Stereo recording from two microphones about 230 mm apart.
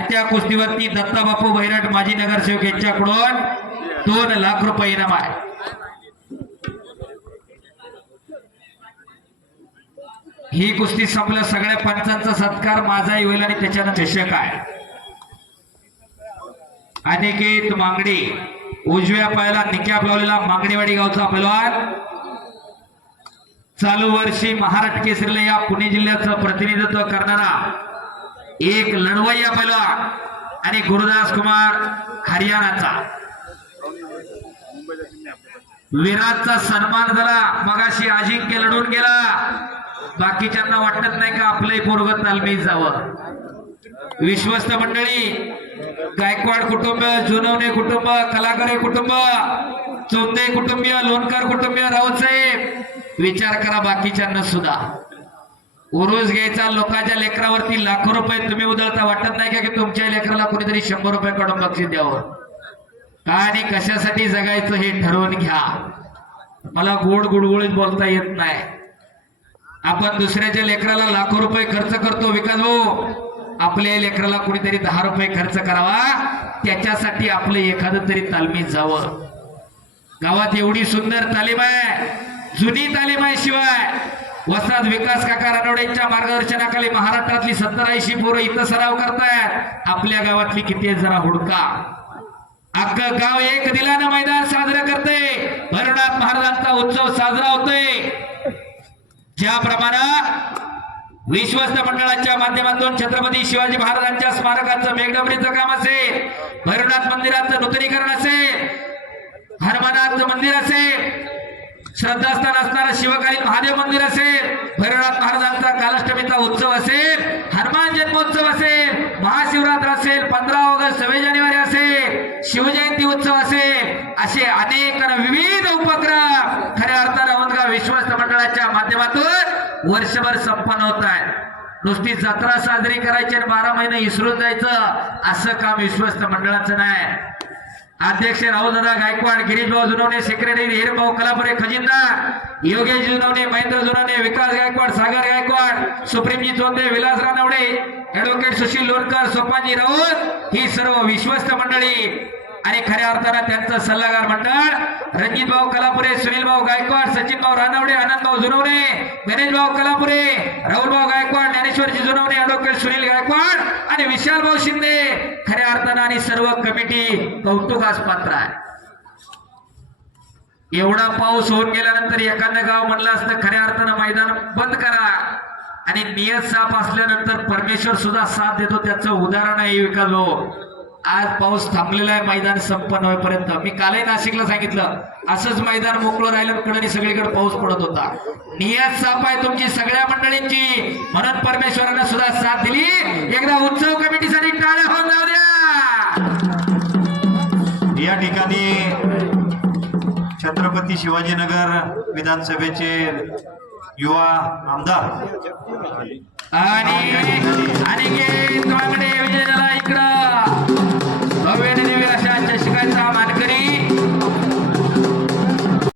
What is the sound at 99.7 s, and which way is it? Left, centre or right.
A man's voice, left.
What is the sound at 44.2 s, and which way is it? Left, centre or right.
A man's voice, left.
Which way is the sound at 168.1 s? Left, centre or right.
Left.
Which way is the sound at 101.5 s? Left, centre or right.
Left.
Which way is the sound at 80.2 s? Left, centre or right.
Left.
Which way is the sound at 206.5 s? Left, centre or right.
Left.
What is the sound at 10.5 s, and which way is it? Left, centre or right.
A man's voice, left.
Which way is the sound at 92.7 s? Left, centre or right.
Left.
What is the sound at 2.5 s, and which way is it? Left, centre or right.
A man's voice, left.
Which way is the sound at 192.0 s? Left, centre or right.
Left.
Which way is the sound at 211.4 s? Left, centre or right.
Left.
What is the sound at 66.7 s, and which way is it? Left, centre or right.
A man's voice, left.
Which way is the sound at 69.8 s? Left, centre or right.
Left.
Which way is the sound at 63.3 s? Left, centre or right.
Left.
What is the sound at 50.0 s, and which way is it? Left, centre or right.
A man's voice, left.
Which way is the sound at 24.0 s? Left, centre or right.
Left.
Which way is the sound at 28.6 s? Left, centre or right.
Left.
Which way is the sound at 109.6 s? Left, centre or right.
Left.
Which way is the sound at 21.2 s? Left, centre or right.
Left.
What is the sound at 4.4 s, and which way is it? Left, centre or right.
A man's voice, left.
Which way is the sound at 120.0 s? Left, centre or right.
Left.